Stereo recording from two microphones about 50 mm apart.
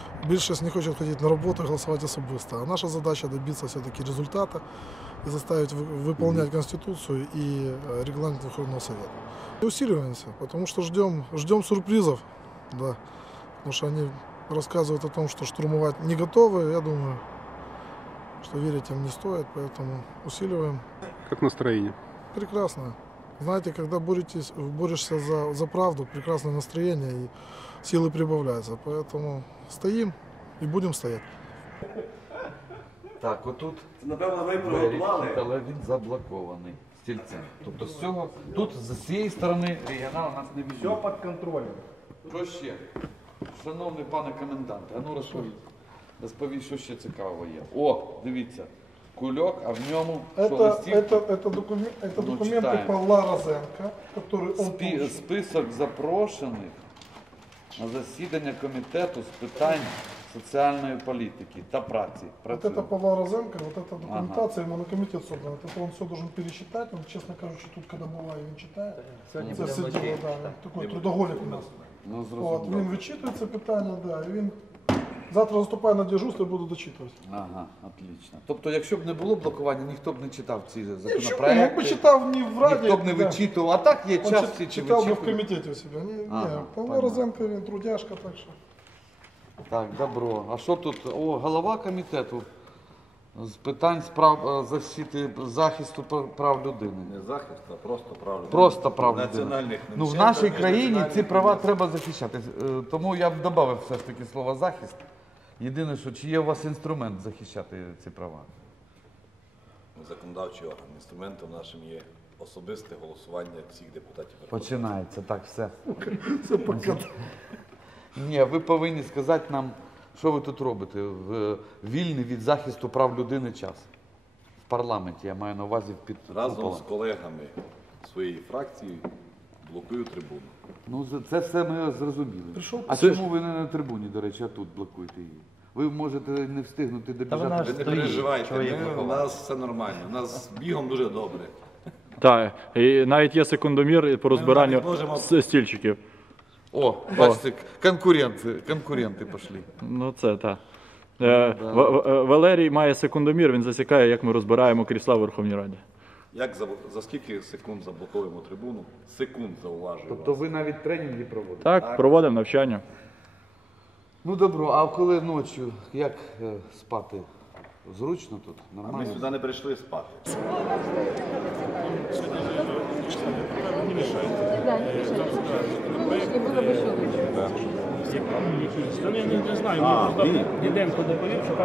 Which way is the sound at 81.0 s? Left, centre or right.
Left.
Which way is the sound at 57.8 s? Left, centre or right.
Centre.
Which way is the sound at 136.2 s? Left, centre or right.
Right.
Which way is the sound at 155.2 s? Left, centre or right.
Right.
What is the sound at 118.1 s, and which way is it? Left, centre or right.
A man's voice, centre.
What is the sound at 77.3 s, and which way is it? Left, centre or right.
A man's voice, centre.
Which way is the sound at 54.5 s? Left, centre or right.
Centre.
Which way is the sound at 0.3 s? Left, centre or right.
Centre.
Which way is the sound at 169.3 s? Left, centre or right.
Left.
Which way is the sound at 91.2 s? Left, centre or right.
Centre.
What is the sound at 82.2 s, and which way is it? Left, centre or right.
A man's voice, centre.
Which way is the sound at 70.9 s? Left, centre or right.
Centre.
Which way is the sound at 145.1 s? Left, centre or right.
Right.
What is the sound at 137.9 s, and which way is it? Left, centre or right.
Speech, centre.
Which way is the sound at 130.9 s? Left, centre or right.
Right.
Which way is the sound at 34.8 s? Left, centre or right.
Centre.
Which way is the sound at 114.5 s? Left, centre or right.
Right.